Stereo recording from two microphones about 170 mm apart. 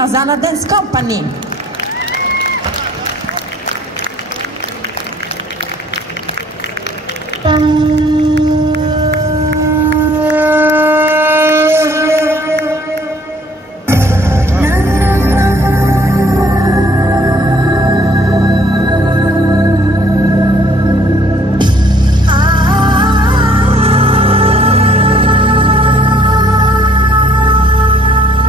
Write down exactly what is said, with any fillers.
Hosanna Dance Company.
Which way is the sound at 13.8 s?
15° right (ahead or behind).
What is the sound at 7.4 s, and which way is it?
Music, 25° right (ahead or behind).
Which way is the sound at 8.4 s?
90° right.